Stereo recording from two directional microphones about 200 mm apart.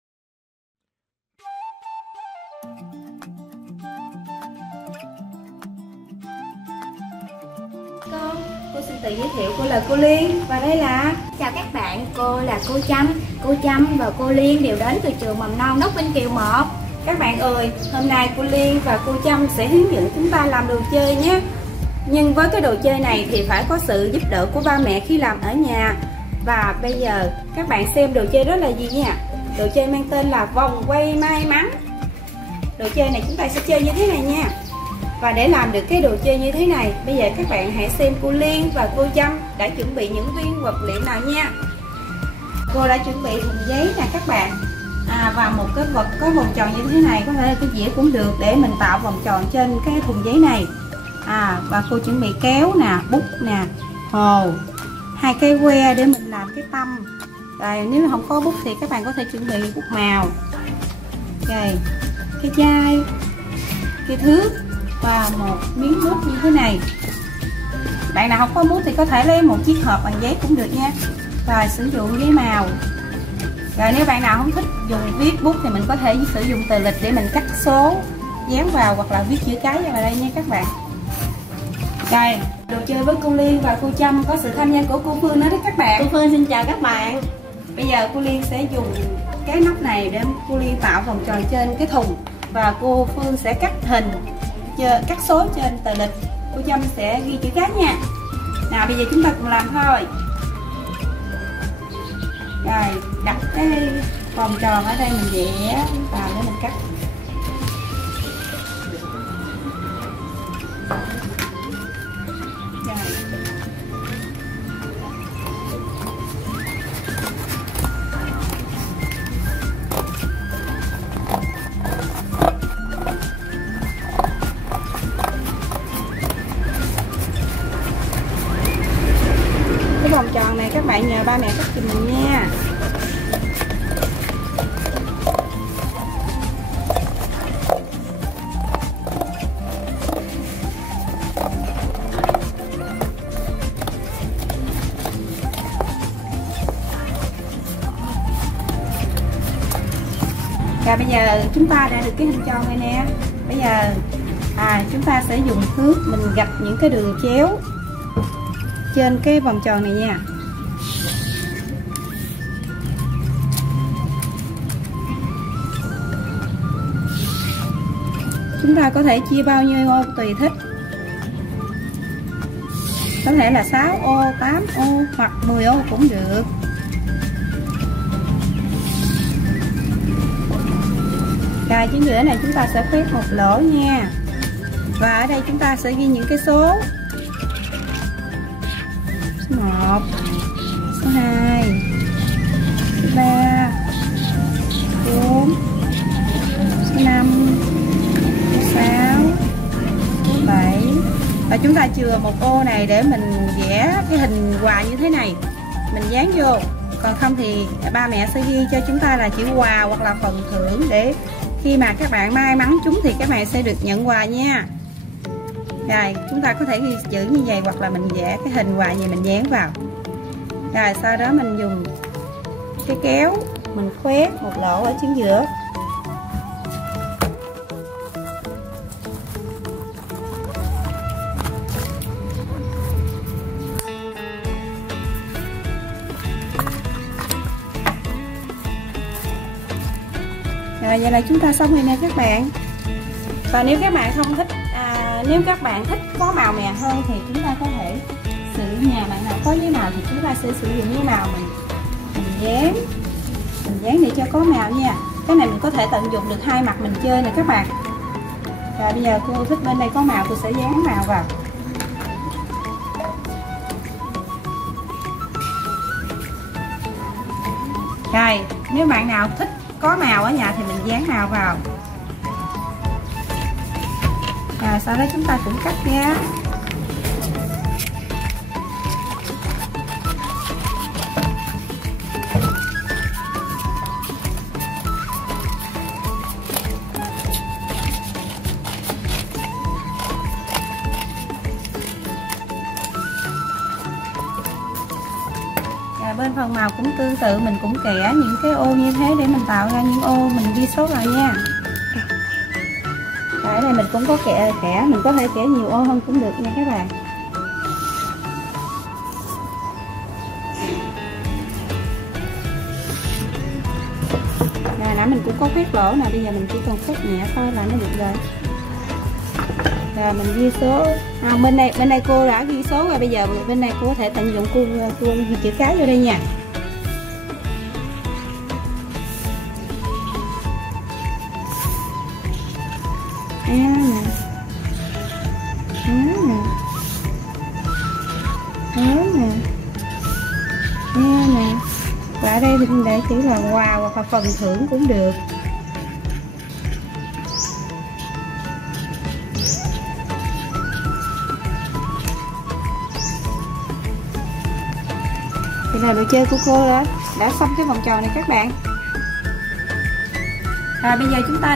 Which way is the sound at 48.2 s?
5° right (ahead or behind).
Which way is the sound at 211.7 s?
55° right (ahead or behind).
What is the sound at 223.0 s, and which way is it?
Speech, 50° right (ahead or behind).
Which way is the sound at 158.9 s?
40° right (ahead or behind).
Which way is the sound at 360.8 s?
5° right (ahead or behind).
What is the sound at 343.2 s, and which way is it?
Speech, 30° right (ahead or behind).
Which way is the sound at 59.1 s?
Centre (ahead or behind).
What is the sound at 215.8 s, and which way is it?
Speech, 50° right (ahead or behind).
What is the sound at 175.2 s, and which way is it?
A woman's voice, 45° right (ahead or behind).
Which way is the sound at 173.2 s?
50° right (ahead or behind).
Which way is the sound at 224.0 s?
40° right (ahead or behind).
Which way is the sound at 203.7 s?
55° right (ahead or behind).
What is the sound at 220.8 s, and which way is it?
Speech, 55° right (ahead or behind).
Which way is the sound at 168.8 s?
45° right (ahead or behind).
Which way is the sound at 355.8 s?
25° right (ahead or behind).